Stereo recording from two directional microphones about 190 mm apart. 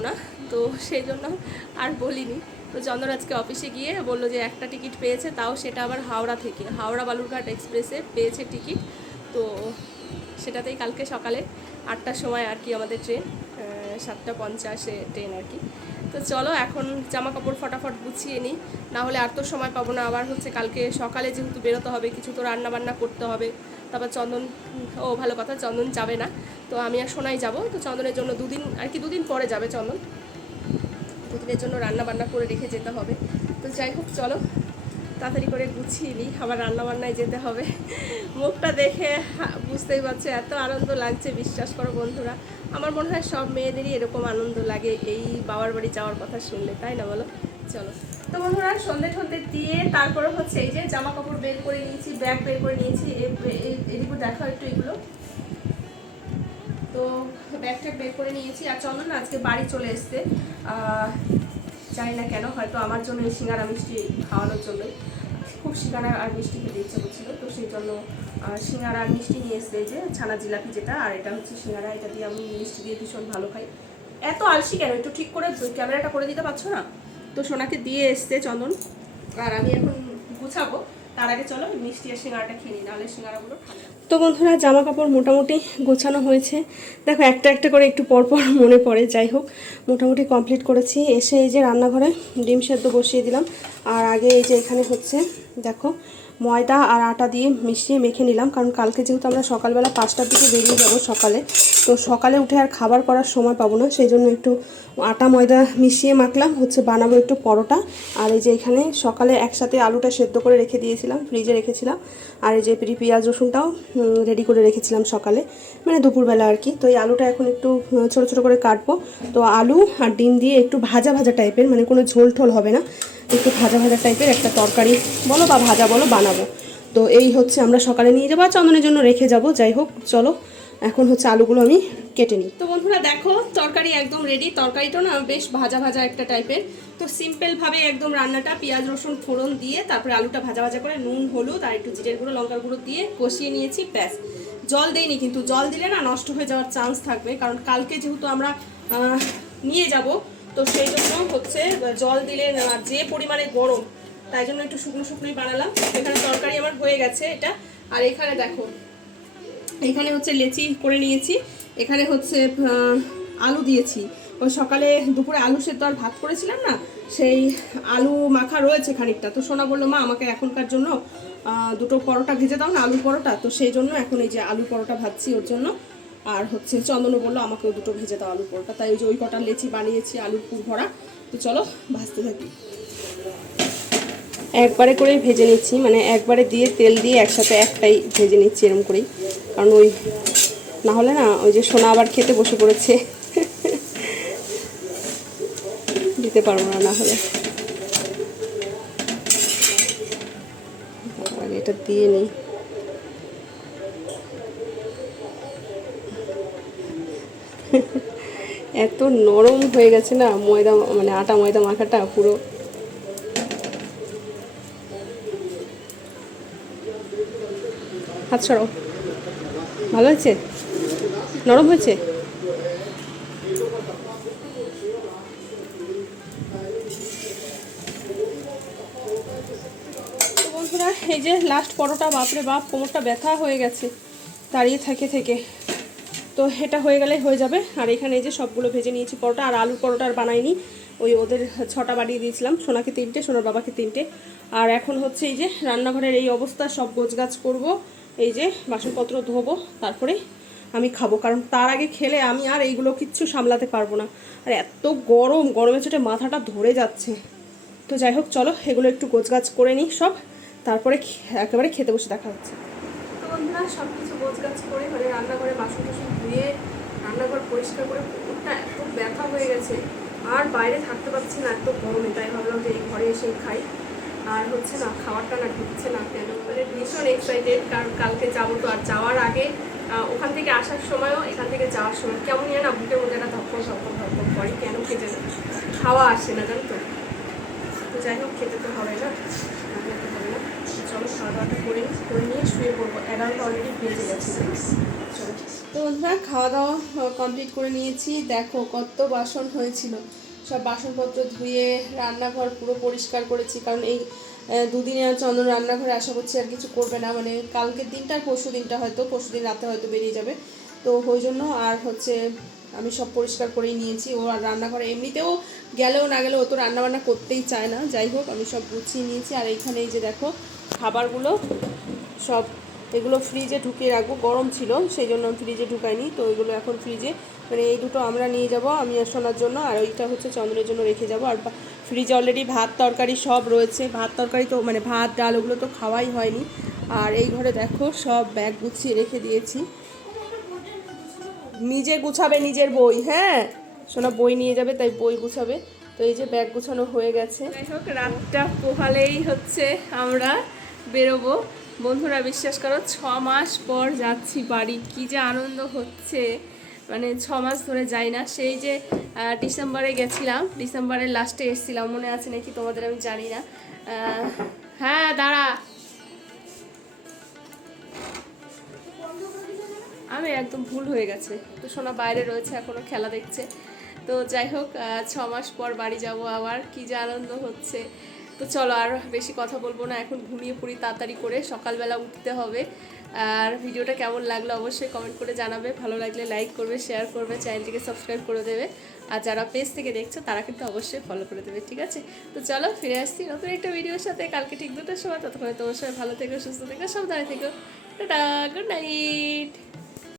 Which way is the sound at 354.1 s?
30° right (ahead or behind).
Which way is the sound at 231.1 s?
Centre (ahead or behind).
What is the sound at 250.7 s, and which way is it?
A woman's voice, 10° left (ahead or behind).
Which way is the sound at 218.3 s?
Centre (ahead or behind).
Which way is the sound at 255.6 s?
5° left (ahead or behind).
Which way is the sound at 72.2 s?
Centre (ahead or behind).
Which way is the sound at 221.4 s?
Centre (ahead or behind).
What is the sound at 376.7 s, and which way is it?
A woman's voice, centre (ahead or behind).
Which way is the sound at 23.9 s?
Centre (ahead or behind).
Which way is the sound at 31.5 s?
Centre (ahead or behind).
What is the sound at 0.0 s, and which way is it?
A woman's voice, centre (ahead or behind).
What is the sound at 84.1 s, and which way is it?
A woman's voice, 5° left (ahead or behind).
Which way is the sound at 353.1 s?
5° right (ahead or behind).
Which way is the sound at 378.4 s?
Centre (ahead or behind).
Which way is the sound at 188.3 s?
5° right (ahead or behind).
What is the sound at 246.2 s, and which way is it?
Speech, 15° left (ahead or behind).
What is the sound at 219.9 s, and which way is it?
Speech, centre (ahead or behind).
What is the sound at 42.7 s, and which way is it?
A woman's voice, 5° right (ahead or behind).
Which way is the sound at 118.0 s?
15° left (ahead or behind).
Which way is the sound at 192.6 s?
5° right (ahead or behind).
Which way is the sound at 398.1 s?
10° right (ahead or behind).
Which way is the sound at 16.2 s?
Centre (ahead or behind).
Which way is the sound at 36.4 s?
5° right (ahead or behind).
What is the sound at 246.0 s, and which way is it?
Speech, 40° left (ahead or behind).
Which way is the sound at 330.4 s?
Centre (ahead or behind).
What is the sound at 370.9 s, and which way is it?
A woman's voice, 5° right (ahead or behind).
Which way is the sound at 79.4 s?
5° right (ahead or behind).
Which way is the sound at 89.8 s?
15° left (ahead or behind).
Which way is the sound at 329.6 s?
10° left (ahead or behind).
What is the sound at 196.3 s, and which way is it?
Speech, 5° right (ahead or behind).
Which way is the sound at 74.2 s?
10° right (ahead or behind).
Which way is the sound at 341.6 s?
15° right (ahead or behind).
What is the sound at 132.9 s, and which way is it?
A woman's voice, 55° left (ahead or behind).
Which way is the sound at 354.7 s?
5° right (ahead or behind).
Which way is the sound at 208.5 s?
Centre (ahead or behind).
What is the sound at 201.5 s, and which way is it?
Speech, 5° left (ahead or behind).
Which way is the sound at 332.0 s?
5° left (ahead or behind).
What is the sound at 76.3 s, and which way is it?
A woman's voice, centre (ahead or behind).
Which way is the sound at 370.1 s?
5° left (ahead or behind).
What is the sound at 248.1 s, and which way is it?
Speech, 5° left (ahead or behind).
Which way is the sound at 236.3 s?
Centre (ahead or behind).